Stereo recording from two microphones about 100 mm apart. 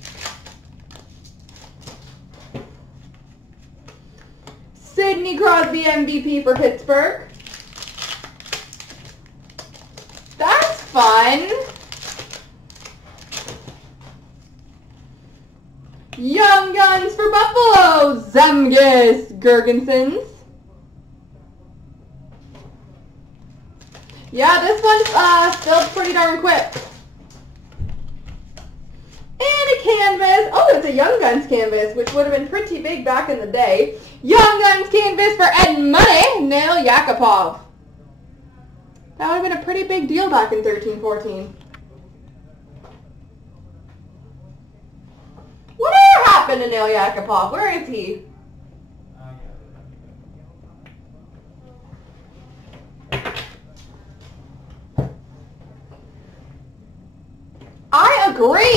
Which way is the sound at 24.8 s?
20° right (ahead or behind).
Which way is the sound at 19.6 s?
45° right (ahead or behind).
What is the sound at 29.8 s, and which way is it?
A woman's voice, 25° right (ahead or behind).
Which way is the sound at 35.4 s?
40° right (ahead or behind).